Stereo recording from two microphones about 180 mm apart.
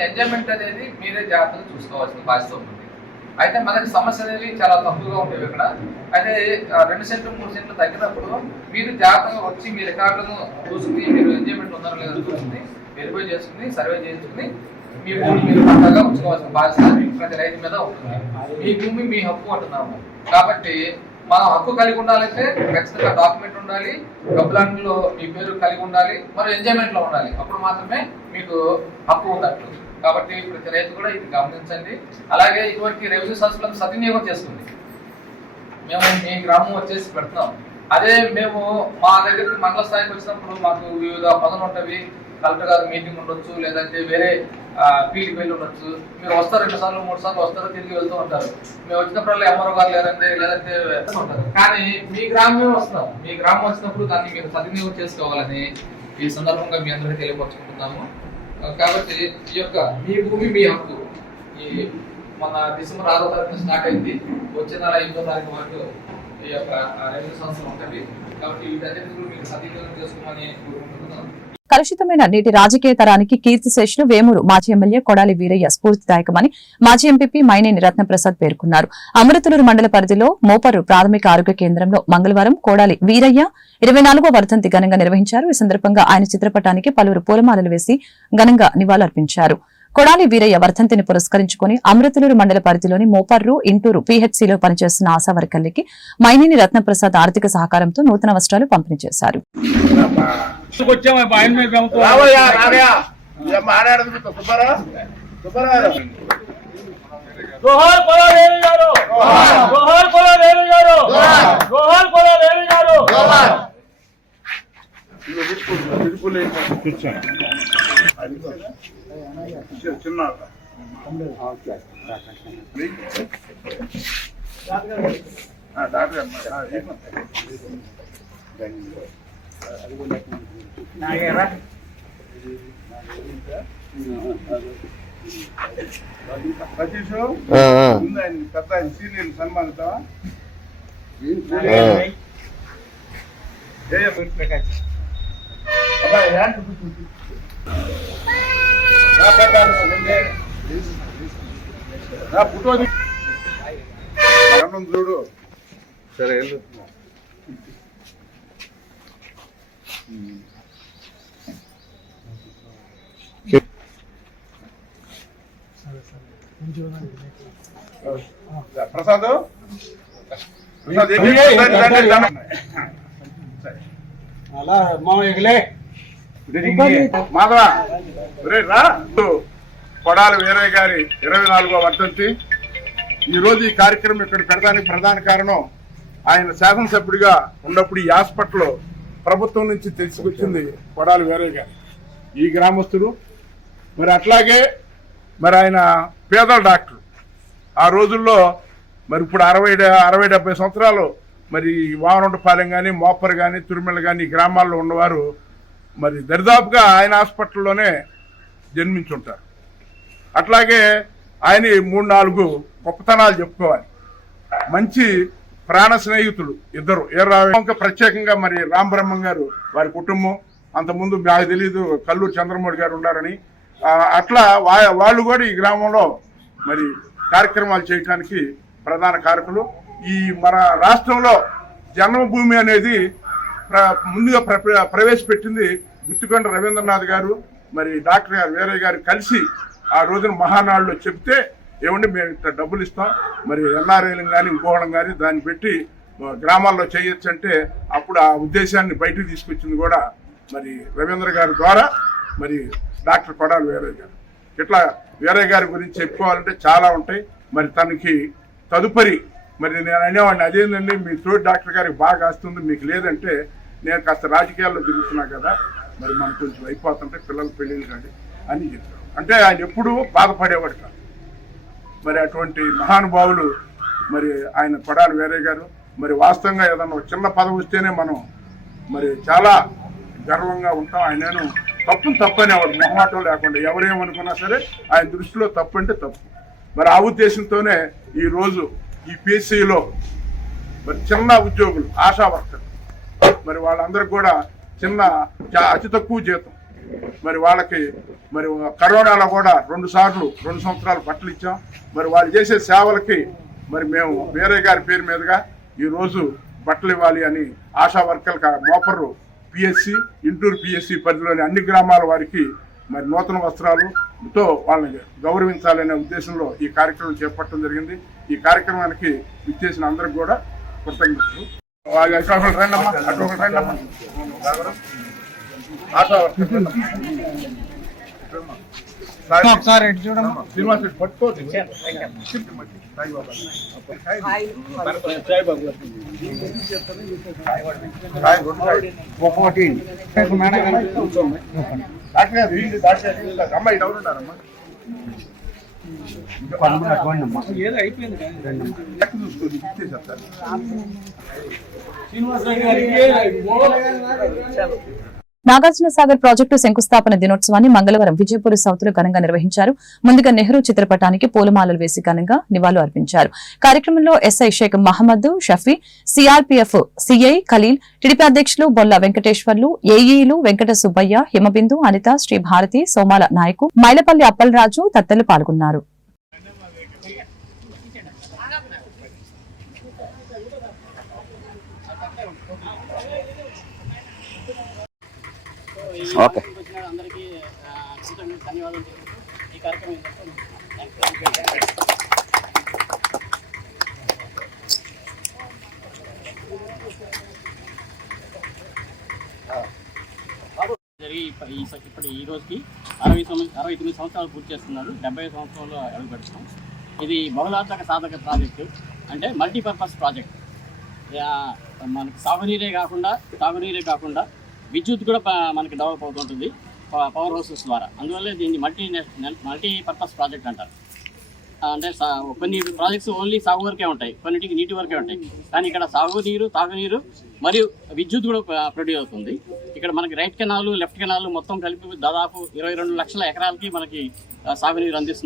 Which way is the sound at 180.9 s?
15° left (ahead or behind).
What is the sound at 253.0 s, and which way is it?
A man's voice, centre (ahead or behind).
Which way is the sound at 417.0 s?
Centre (ahead or behind).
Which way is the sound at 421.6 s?
5° left (ahead or behind).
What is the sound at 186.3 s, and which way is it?
A man's voice, 30° left (ahead or behind).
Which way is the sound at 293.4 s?
Centre (ahead or behind).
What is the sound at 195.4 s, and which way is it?
A man's voice, 10° right (ahead or behind).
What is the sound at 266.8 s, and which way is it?
A man's voice, 5° left (ahead or behind).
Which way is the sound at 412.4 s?
Centre (ahead or behind).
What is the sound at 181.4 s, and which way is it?
Music, 15° left (ahead or behind).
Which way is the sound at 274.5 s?
5° left (ahead or behind).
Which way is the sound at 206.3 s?
Centre (ahead or behind).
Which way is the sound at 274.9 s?
5° left (ahead or behind).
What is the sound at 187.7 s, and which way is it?
A man's voice, centre (ahead or behind).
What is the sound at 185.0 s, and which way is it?
Speech, 40° left (ahead or behind).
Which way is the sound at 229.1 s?
Centre (ahead or behind).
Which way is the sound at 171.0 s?
5° right (ahead or behind).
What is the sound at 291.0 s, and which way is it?
A man's voice, centre (ahead or behind).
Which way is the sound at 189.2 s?
20° right (ahead or behind).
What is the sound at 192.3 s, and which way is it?
Speech, 50° right (ahead or behind).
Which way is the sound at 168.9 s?
5° right (ahead or behind).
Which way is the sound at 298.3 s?
Centre (ahead or behind).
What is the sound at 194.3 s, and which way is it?
A man's voice, 35° right (ahead or behind).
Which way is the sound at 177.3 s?
Centre (ahead or behind).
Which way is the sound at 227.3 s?
5° left (ahead or behind).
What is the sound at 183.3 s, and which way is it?
A man's voice, 25° left (ahead or behind).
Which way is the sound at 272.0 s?
5° left (ahead or behind).